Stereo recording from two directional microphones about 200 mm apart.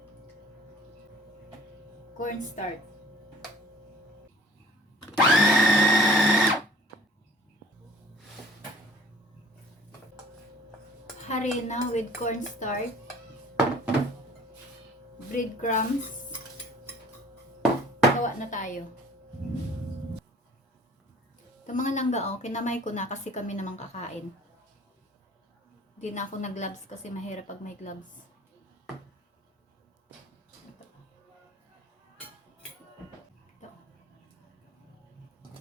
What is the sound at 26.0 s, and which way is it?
A woman's voice, 35° left (ahead or behind).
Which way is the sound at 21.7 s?
40° left (ahead or behind).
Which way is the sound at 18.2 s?
40° left (ahead or behind).